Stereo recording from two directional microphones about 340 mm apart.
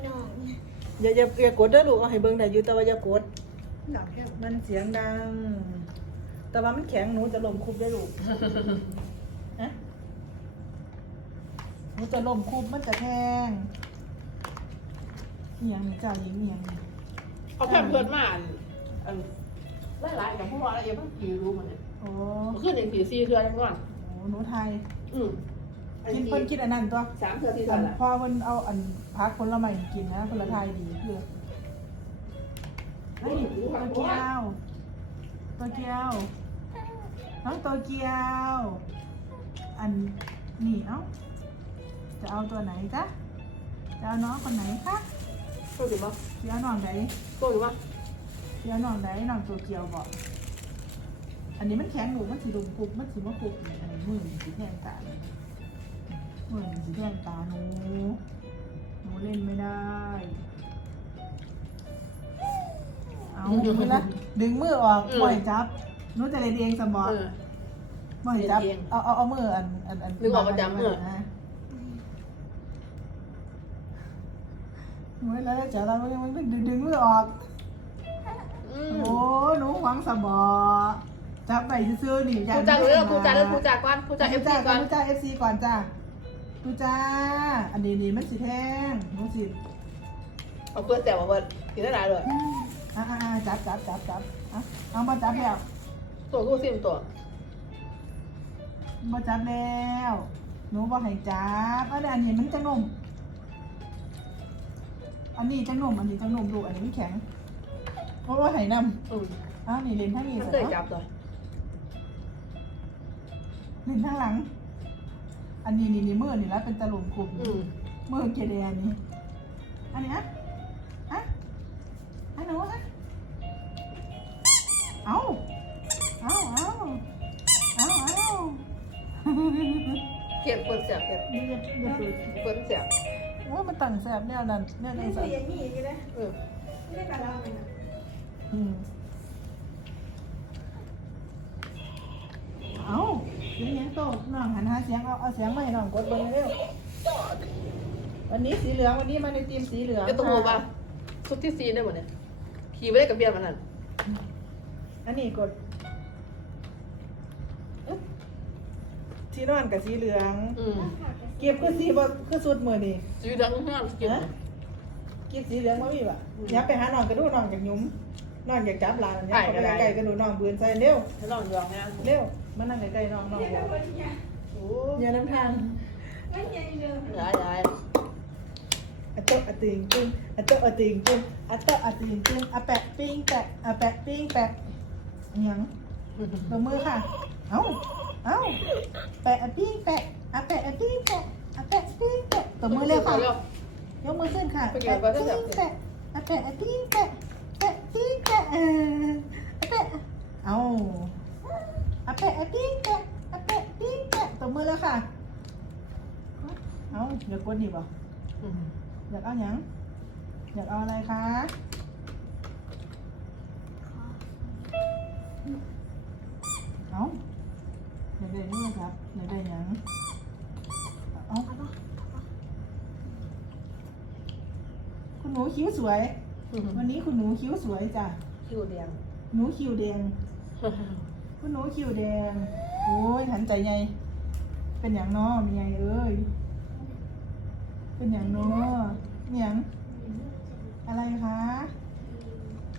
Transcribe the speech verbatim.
น้องอย่าอย่าอย่ากดเด้อลูกเอาให้เบิ่งได้อยู่แต่ว่าอย่ากดมันเสียงดังแต่ว่ามันแข็งหนูจะล้มคุบได้ลูกฮะหนูจะล้มคุบมันจะแทงเมียงเจ้าหญิงเมียงเขาแค่เพื่อนมาอันหลายๆอย่างพวกเราเองเพิ่งกี่รู้มันเนี่ยโอ้ขึ้นหนึ่งสี่สี่เทือนก่อนโอ้หนูไทยอืมกินเพิ่นกินอันนั้นตัวสามเทือนที่สามพอเพิ่นเอาอันพักผลไม้กินนะผลไทยดีคือตัวเกียวตัวเกียวน้องตัวเกียวอันนี่เอ้าจะเอาตัวไหนจ๊ะจะเอาน้องคนไหนคะตัวอยู่ปะเกียวน้องไหนตัวอยู่ปะเกียวน้องไหนน้องตัวเกียวบอกอันนี้มันแข็งหนูมันสีดมคุบมันสีมะคุบอันนี้มือสีแทงตามือสีแทงตาหนูหนูเล่นไม่ได้เอาดึงมือละดึงมือออกปล่อยจับนู้จะเล่นเองสมองปล่อยจับเอาเอาเอามืออันอันอันดึงออกประจำมือหนูแล้วเจ๋อเราไม่ไม่ดึงดึงมือออกโอ้หนูหวังสมองจับไปซื้อหนิจ้าผู้จ่าหรือผู้จ่าหรือผู้จ่าก่อนผู้จ่าเอฟซีก่อนผู้จ่าเอฟซีก่อนจ้าผู้จ่าอันนี้นี่มันสีแท่งมันสีเอาเพื่อแต่ว่าเพื่อสีหน้าเลยอ่าจับจับจับจับเอามาจับแล้วตัวกูซิมตัวมาจับแล้วหนูบอกให้จับอันนี้อันนี้มันจะนุ่มอันนี้จะนุ่มอันนี้จะนุ่มดูอันนี้ไม่แข็งเพราะว่าไห่น้ำอืมอ้าวนี่เลนทั้งนี้เสร็จจับเลยเลนทั้งหลังอันนี้นี่นี่มือนี่แล้วเป็นตะลุมกลุ่มมือเกลียนี่อันนี้อ่ะอ่ะอันนู้นอ่ะเอาเอาเอาเอาเอาเก็บเปิดเสียบเก็บเปิดเสียบว่ามันตั้งแสบเนี่ยนั่นเนี่ยตั้งแสบอย่างนี้ใช่ไหมเออไม่ได้การเล่าเลยนะอืมเอาเสียงยังโตน้องหันหาเสียงเอาเอาเสียงมาให้น้องกดเบอร์เร็ววันนี้สีเหลืองวันนี้มาในทีมสีเหลืองก็ต้องบอกว่าซุปที่ซีได้หมดเนี่ยขี่ไม่ได้กับเบียร์มันนั่นอันนี้กดสีนอนกับสีเหลืองเก็บคือสีบ่คือสุดมือนี่สีเหลืองห้ามเก็บเก็บสีเหลืองมาพี่ป่ะยับไปหาน้องกระดูน้องจากยุ้มน้องอยากจับหลานยับไปไกลกระดูน้องเบือนใส่เร็วน้องยองเนี่ยเร็วมานั่งใกล้ๆน้องน้องโอ้ยน้ำทางไม่ใหญ่เลยใหญ่ใหญ่อะโตอะติงตึ้งอะโตอะติงตึ้งอะโตอะติงตึ้งอะแปะปิ้งแปะอะแปะปิ้งแปะยังตัวมือค่ะเอ้าเอ้าแปะอะปิ้งแปะอะแปะอะปิ้งแปะอะแปะปิ้งแปะตัวมือเร็วค่ะยกมือขึ้นค่ะแปะปิ้งแปะอะแปะอะปิ้งแปะแปะปิ้งแปะอะแปะเอ้าอะแปะอะปิ้งแปะอะแปะปิ้งแปะตัวมือเร็วค่ะเอ้าอยากกดดิบ่อยากเอาหยังอยากเอาอะไรคะเอาอยากได้นี่ครับอยากได้หยังเอาคุณหนูคิ้วสวยวันนี้คุณหนูคิ้วสวยจ้ะคิ้วแดงหนูคิ้วแดงคุณหนูคิ้วแดงโอ้ยหันใจใหญ่เป็นอย่างน้อมีใหญ่เอ้ยเป็นอย่างน้ออย่างอะไรคะ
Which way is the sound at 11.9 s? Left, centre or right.
Centre.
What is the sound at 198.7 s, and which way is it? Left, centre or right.
Humming, centre.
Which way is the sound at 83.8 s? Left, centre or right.
Centre.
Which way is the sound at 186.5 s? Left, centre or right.
Centre.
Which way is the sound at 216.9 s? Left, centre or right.
Centre.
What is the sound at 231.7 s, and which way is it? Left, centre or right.
A woman's voice, centre.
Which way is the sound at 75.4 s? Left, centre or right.
Centre.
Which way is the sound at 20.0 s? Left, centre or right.
Centre.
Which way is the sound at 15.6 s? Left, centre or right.
Centre.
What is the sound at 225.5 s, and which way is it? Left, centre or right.
A woman's voice, centre.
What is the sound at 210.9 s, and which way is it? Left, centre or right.
A child's voice, centre.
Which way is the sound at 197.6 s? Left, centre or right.
Centre.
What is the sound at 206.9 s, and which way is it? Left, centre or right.
Speech, centre.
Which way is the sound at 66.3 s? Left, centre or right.
Centre.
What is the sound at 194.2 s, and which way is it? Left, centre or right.
Speech, centre.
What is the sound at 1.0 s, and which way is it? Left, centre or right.
Speech, right.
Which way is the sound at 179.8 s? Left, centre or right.
Right.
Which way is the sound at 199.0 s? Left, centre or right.
Centre.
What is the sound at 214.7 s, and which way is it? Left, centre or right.
Vehicle, centre.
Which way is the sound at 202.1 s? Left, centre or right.
Centre.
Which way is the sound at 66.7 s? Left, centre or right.
Centre.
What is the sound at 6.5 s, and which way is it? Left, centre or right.
Speech, right.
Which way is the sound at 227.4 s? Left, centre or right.
Centre.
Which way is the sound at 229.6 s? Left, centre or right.
Centre.